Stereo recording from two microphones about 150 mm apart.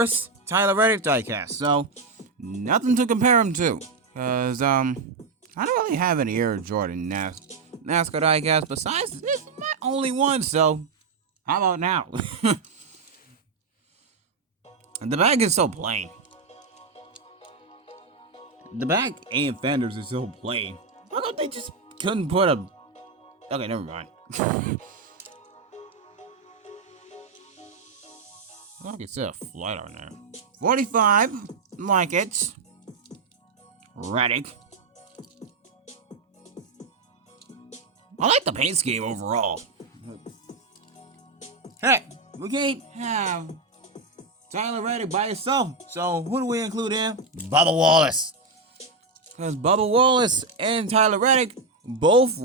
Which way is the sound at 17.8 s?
50° left (ahead or behind).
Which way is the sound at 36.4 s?
50° left (ahead or behind).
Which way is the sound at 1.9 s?
50° left (ahead or behind).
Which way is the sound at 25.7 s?
50° left (ahead or behind).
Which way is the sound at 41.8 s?
15° right (ahead or behind).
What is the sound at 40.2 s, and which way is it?
Music, 45° left (ahead or behind).